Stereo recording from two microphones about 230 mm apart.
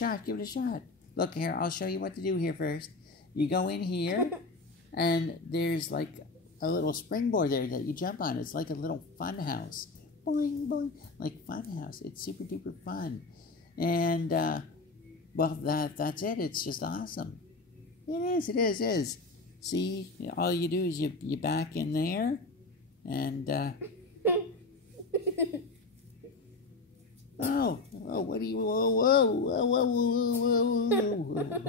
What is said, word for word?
shot. Give it a shot. Look here. I'll show you what to do here first. You go in here, and there's like a little springboard there that you jump on. It's like a little fun house. Boing, boing. Like fun house. It's super duper fun. And, uh, well, that that's it. It's just awesome. It is. It is. It is. See, all you do is you, you back in there, and, uh... oh, oh, what do you, whoa, whoa, whoa, whoa, whoa, whoa, whoa.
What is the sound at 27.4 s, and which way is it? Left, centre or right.
Speech, left.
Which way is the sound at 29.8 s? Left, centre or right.
Left.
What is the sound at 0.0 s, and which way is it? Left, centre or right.
Speech, left.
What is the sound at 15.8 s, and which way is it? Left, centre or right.
Speech, left.